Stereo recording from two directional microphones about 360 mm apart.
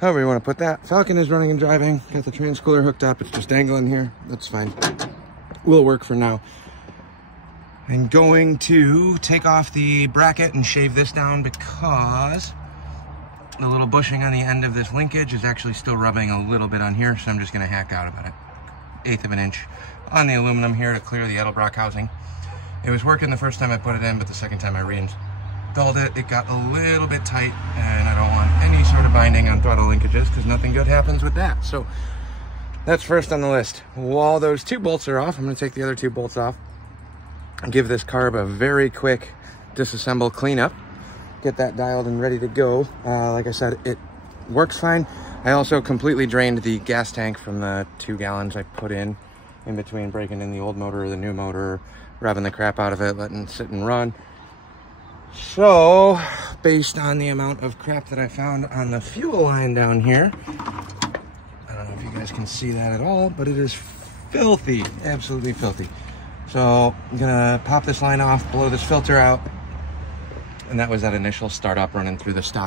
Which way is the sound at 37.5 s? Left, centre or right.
Centre.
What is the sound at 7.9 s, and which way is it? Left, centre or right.
Speech, right.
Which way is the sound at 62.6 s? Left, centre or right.
Left.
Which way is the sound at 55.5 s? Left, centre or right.
Centre.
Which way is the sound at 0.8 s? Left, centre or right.
Centre.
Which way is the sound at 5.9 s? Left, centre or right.
Centre.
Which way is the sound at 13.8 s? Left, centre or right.
Right.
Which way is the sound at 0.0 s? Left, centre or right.
Centre.